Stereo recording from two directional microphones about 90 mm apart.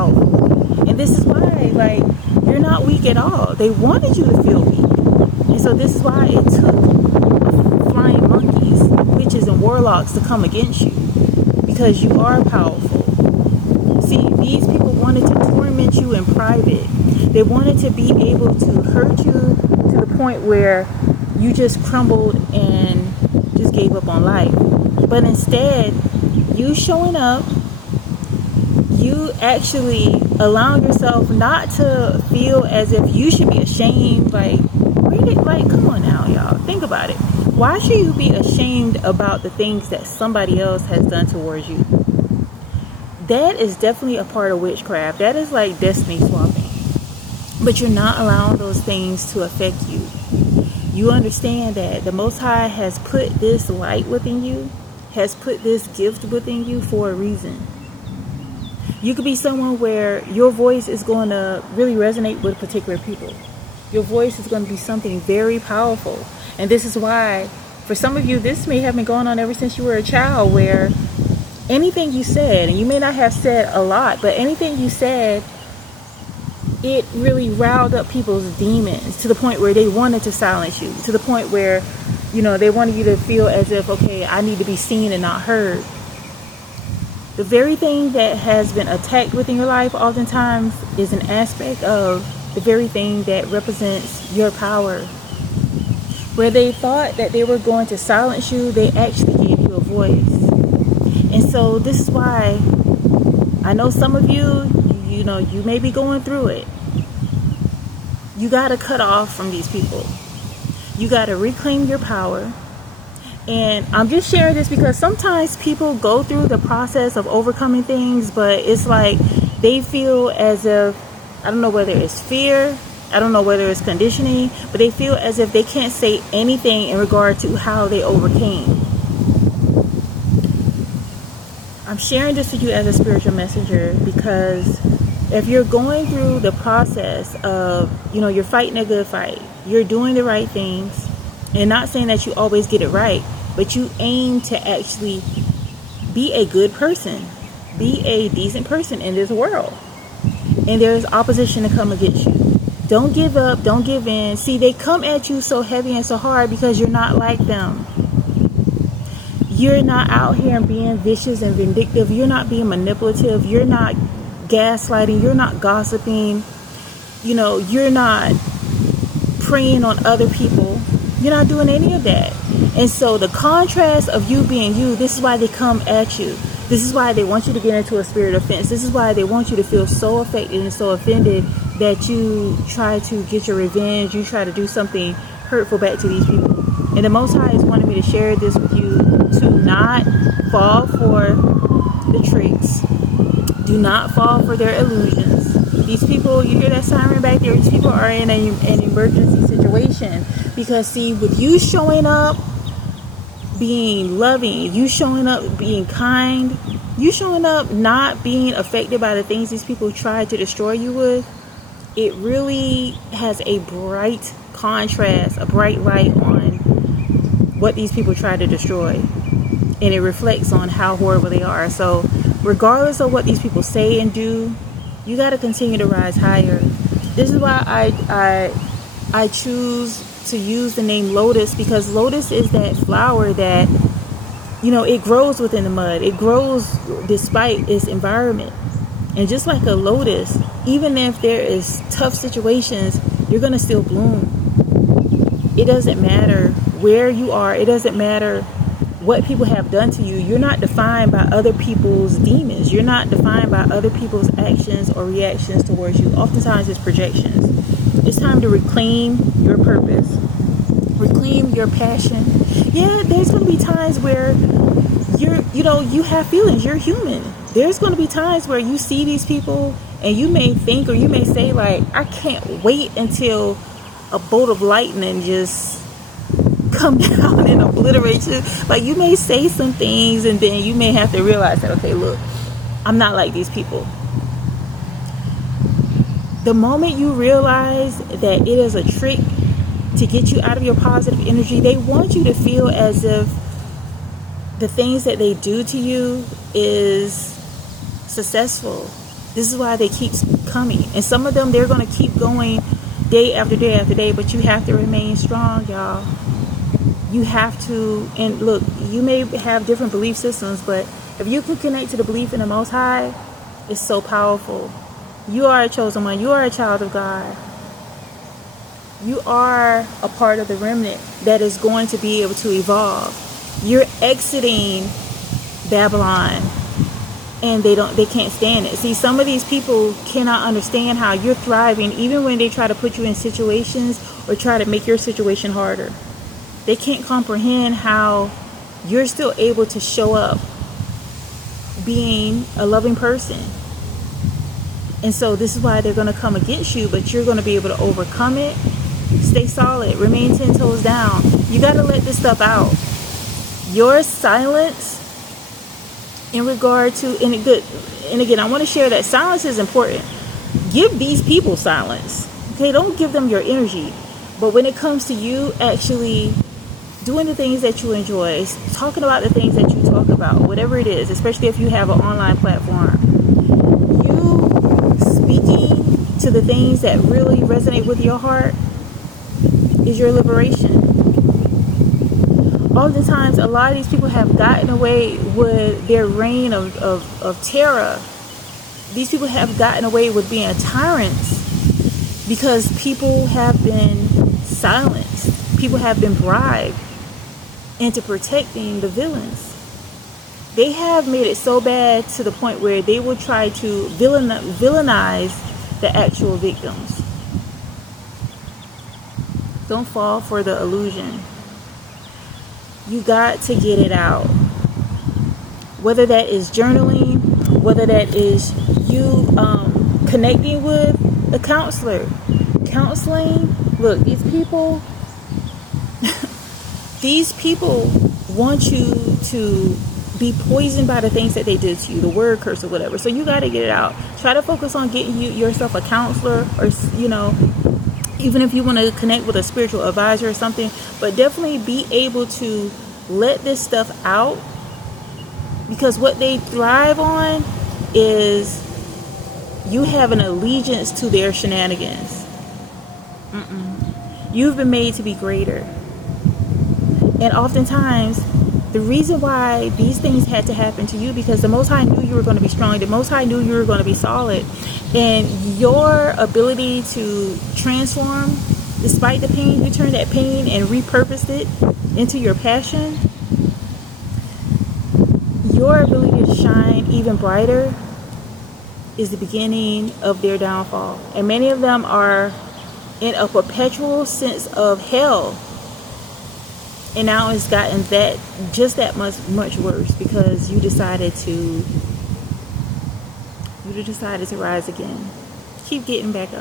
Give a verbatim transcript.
And this is why, like, you're not weak at all. They wanted you to feel weak. And so this is why it took flying monkeys, witches, and warlocks to come against you. Because you are powerful. See, these people wanted to torment you in private. They wanted to be able to hurt you to the point where you just crumbled and just gave up on life. But instead, you showing up, you actually allowing yourself not to feel as if you should be ashamed. Like, where did, like, come on now, y'all. Think about it. Why should you be ashamed about the things that somebody else has done towards you? That is definitely a part of witchcraft. That is like destiny swapping. But you're not allowing those things to affect you. You understand that the Most High has put this light within you, has put this gift within you for a reason. You could be someone where your voice is going to really resonate with particular people. Your voice is going to be something very powerful. And this is why, for some of you, this may have been going on ever since you were a child, where anything you said, and you may not have said a lot, but anything you said, it really riled up people's demons to the point where they wanted to silence you, to the point where, you know, they wanted you to feel as if, okay, I need to be seen and not heard. The very thing that has been attacked within your life oftentimes is an aspect of the very thing that represents your power. Where they thought that they were going to silence you, they actually gave you a voice. And so this is why I know some of you, you know, you may be going through it. You got to cut off from these people. You got to reclaim your power. And I'm just sharing this because sometimes people go through the process of overcoming things, but it's like they feel as if, I don't know whether it's fear, I don't know whether it's conditioning, but they feel as if they can't say anything in regard to how they overcame. I'm sharing this with you as a spiritual messenger because if you're going through the process of, you know, you're fighting a good fight, you're doing the right things, and not saying that you always get it right, but you aim to actually be a good person, be a decent person in this world. And there's opposition to come against you. Don't give up. Don't give in. See, they come at you so heavy and so hard because you're not like them. You're not out here and being vicious and vindictive. You're not being manipulative. You're not gaslighting. You're not gossiping. You know, you're not preying on other people. You're not doing any of that. And so the contrast of you being you, this is why they come at you. This is why they want you to get into a spirit of offense. This is why they want you to feel so affected and so offended that you try to get your revenge. You try to do something hurtful back to these people. And the Most High has wanted me to share this with you, to not fall for the tricks. Do not fall for their illusions. These people, you hear that siren back there, these people are in a, an emergency situation. Because see, with you showing up, being loving, you showing up being kind, you showing up not being affected by the things these people try to destroy you with, it really has a bright contrast, a bright light on what these people try to destroy. And it reflects on how horrible they are. So regardless of what these people say and do, you got to continue to rise higher. This is why I I I choose to use the name Lotus, because Lotus is that flower that, you know, it grows within the mud. It grows despite its environment. And just like a lotus, even if there is tough situations, you're going to still bloom. It doesn't matter where you are. It doesn't matter what people have done to you. You're not defined by other people's demons. You're not defined by other people's actions or reactions towards you. Oftentimes it's projections. It's time to reclaim your purpose. Reclaim your passion. Yeah, there's going to be times where you're, you know, you have feelings. You're human. There's going to be times where you see these people and you may think, or you may say, like, I can't wait until a bolt of lightning just come down and obliterate you. Like, you may say some things and then you may have to realize that, okay, look, I'm not like these people. The moment you realize that it is a trick to get you out of your positive energy, they want you to feel as if the things that they do to you is successful. This is why they keep coming. And some of them, they're going to keep going day after day after day, but you have to remain strong, y'all. You have to, and look, you may have different belief systems, but if you can connect to the belief in the Most High, it's so powerful. You are a chosen one. You are a child of God. You are a part of the remnant that is going to be able to evolve. You're exiting Babylon, and they don't, they can't stand it. See, some of these people cannot understand how you're thriving, even when they try to put you in situations or try to make your situation harder. They can't comprehend how you're still able to show up being a loving person. And so this is why they're going to come against you, but you're going to be able to overcome it. Stay solid. Remain ten toes down. You got to let this stuff out. Your silence in regard to, and it good, and again, I want to share that silence is important. Give these people silence. Okay, don't give them your energy. But when it comes to you actually doing the things that you enjoy, talking about the things that you talk about, whatever it is, especially if you have an online platform, you speaking to the things that really resonate with your heart is your liberation. Oftentimes, a lot of these people have gotten away with their reign of, of, of terror. These people have gotten away with being tyrants because people have been silenced. People have been bribed into protecting the villains. They have made it so bad to the point where they will try to villain, villainize the actual victims. Don't fall for the illusion. You got to get it out. Whether that is journaling, whether that is you um, connecting with a counselor. Counseling, look, these people, these people want you to be poisoned by the things that they did to you, the word curse or whatever. So you got to get it out. Try to focus on getting you yourself a counselor, or, you know, even if you want to connect with a spiritual advisor or something, but definitely be able to let this stuff out, because what they thrive on is you have an allegiance to their shenanigans. Mm-mm. You've been made to be greater. And oftentimes, the reason why these things had to happen to you, because the Most High knew you were going to be strong. The Most High knew you were going to be solid. And your ability to transform, despite the pain, you turn that pain and repurposed it into your passion. Your ability to shine even brighter is the beginning of their downfall. And many of them are in a perpetual sense of hell. And now it's gotten that just that much much worse because you decided to you decided to rise again. Keep getting back up.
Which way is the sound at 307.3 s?
20° right (ahead or behind).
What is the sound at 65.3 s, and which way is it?
Speech, 15° right (ahead or behind).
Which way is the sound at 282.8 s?
30° right (ahead or behind).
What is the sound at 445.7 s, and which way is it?
Speech, 25° right (ahead or behind).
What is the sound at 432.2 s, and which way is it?
Speech, 10° right (ahead or behind).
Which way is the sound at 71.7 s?
20° right (ahead or behind).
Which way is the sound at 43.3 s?
20° right (ahead or behind).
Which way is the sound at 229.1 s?
30° right (ahead or behind).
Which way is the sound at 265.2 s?
30° right (ahead or behind).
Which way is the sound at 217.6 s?
20° right (ahead or behind).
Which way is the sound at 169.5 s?
25° right (ahead or behind).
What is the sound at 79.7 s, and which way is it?
Speech, 20° right (ahead or behind).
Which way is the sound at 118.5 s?
30° right (ahead or behind).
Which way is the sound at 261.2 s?
35° right (ahead or behind).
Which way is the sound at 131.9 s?
25° right (ahead or behind).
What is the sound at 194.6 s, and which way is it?
Speech, 20° right (ahead or behind).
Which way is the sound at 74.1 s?
25° right (ahead or behind).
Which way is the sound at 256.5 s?
15° right (ahead or behind).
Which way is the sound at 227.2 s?
15° right (ahead or behind).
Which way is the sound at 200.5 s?
35° right (ahead or behind).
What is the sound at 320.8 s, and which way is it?
Speech, 30° right (ahead or behind).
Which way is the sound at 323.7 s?
25° right (ahead or behind).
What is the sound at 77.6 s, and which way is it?
Speech, 10° right (ahead or behind).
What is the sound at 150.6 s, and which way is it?
Speech, 30° right (ahead or behind).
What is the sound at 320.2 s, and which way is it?
Speech, 15° right (ahead or behind).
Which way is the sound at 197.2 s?
20° right (ahead or behind).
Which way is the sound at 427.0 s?
30° right (ahead or behind).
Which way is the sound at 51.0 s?
20° right (ahead or behind).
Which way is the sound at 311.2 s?
35° right (ahead or behind).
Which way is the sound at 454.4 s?
20° right (ahead or behind).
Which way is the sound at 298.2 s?
25° right (ahead or behind).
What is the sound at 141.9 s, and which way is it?
Speech, 25° right (ahead or behind).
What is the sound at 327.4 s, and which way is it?
Speech, 25° right (ahead or behind).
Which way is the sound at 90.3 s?
20° right (ahead or behind).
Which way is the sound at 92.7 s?
25° right (ahead or behind).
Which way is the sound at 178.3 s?
30° right (ahead or behind).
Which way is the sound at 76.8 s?
25° right (ahead or behind).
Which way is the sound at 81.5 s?
10° right (ahead or behind).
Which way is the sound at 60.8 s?
25° right (ahead or behind).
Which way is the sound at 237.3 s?
20° right (ahead or behind).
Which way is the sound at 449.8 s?
25° right (ahead or behind).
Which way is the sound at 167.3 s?
25° right (ahead or behind).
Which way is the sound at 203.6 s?
25° right (ahead or behind).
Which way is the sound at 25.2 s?
20° right (ahead or behind).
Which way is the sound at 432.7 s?
25° right (ahead or behind).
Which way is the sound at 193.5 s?
25° right (ahead or behind).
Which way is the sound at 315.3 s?
20° right (ahead or behind).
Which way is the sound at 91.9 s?
10° left (ahead or behind).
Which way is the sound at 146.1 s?
25° right (ahead or behind).